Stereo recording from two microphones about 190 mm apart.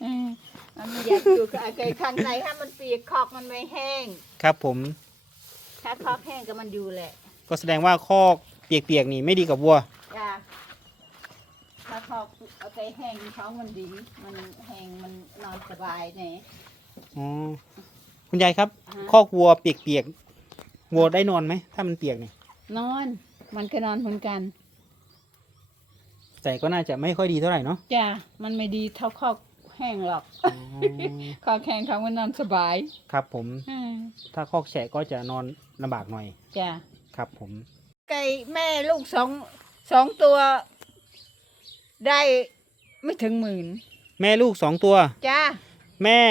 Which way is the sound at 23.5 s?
30° right (ahead or behind).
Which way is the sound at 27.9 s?
30° right (ahead or behind).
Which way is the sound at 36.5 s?
20° right (ahead or behind).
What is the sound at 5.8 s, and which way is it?
Speech, 10° right (ahead or behind).